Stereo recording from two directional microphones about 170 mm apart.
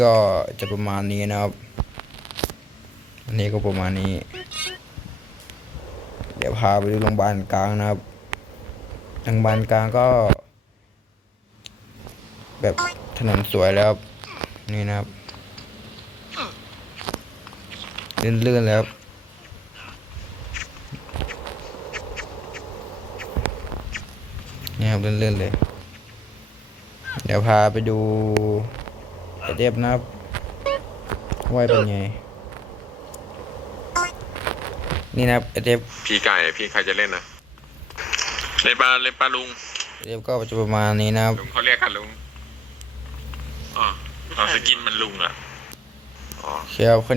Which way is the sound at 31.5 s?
10° left (ahead or behind).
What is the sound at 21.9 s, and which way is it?
Quack, 5° left (ahead or behind).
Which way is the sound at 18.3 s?
5° right (ahead or behind).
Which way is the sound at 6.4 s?
10° left (ahead or behind).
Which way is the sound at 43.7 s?
50° right (ahead or behind).